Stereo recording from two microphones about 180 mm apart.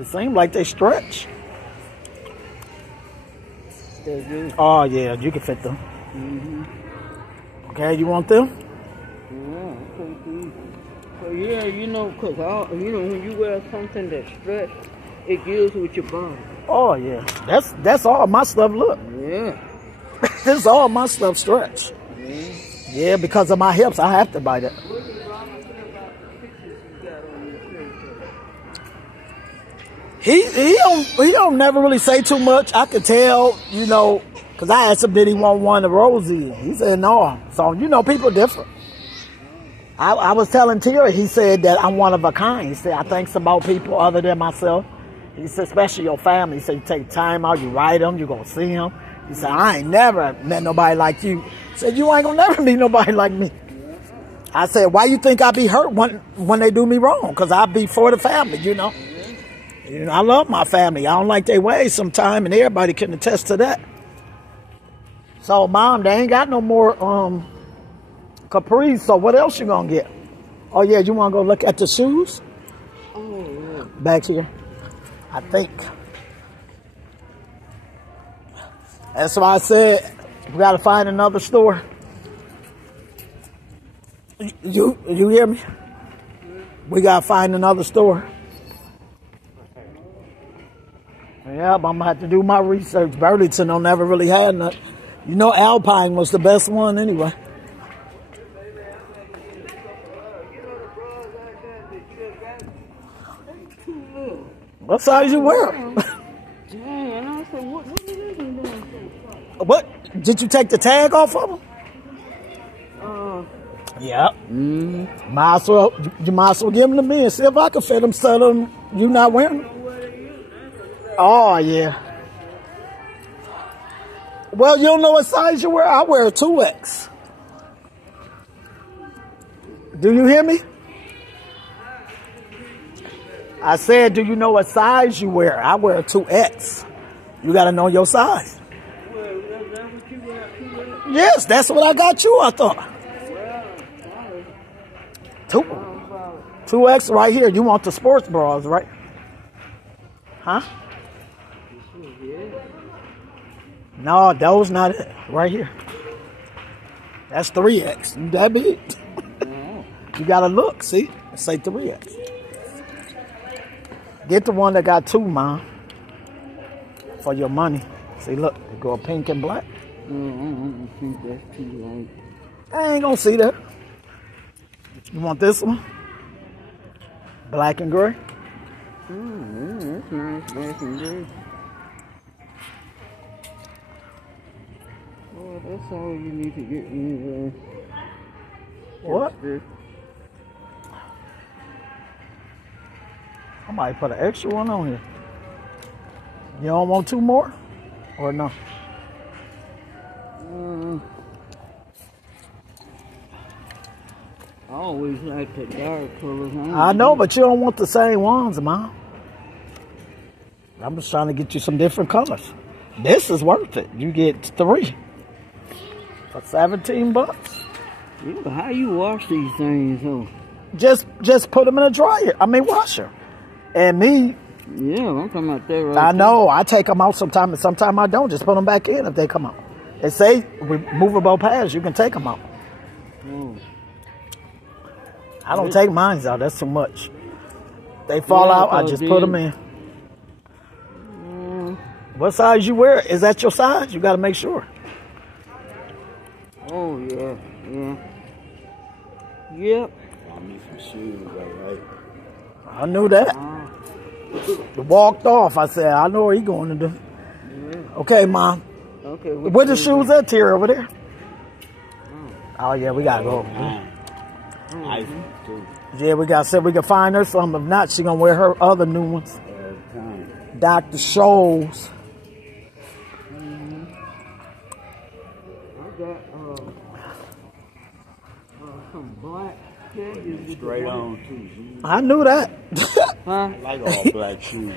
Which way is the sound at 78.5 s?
25° right (ahead or behind).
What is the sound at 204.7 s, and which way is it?
Speech, 20° right (ahead or behind).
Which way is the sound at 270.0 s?
10° right (ahead or behind).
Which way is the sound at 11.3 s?
20° right (ahead or behind).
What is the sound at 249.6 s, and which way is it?
Speech, 5° right (ahead or behind).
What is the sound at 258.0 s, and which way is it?
Speech, 20° right (ahead or behind).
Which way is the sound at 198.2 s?
Centre (ahead or behind).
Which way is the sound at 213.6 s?
35° right (ahead or behind).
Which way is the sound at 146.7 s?
15° right (ahead or behind).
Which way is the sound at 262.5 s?
20° right (ahead or behind).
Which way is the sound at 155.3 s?
10° left (ahead or behind).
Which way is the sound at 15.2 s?
10° right (ahead or behind).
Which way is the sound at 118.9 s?
25° right (ahead or behind).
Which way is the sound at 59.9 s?
10° right (ahead or behind).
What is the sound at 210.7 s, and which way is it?
Speech, 15° right (ahead or behind).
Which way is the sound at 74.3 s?
30° right (ahead or behind).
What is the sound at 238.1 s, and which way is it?
Speech, 20° right (ahead or behind).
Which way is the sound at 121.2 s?
15° right (ahead or behind).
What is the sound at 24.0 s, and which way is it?
A man's voice, 15° right (ahead or behind).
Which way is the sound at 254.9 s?
20° right (ahead or behind).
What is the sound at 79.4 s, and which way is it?
Speech, 30° right (ahead or behind).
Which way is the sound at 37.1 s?
10° right (ahead or behind).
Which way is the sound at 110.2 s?
20° right (ahead or behind).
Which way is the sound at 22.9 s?
10° right (ahead or behind).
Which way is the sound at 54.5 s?
15° right (ahead or behind).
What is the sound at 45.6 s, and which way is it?
A man's voice, 10° right (ahead or behind).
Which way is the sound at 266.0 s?
15° right (ahead or behind).